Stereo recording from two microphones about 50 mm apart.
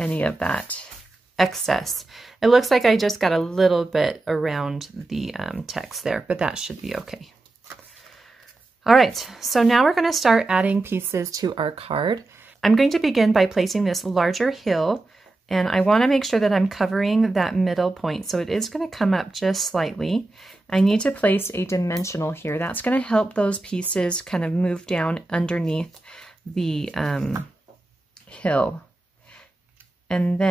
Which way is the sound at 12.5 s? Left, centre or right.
Centre.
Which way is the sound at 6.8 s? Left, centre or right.
Centre.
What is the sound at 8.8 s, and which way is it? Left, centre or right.
Speech, centre.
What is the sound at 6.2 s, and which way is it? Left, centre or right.
Speech, centre.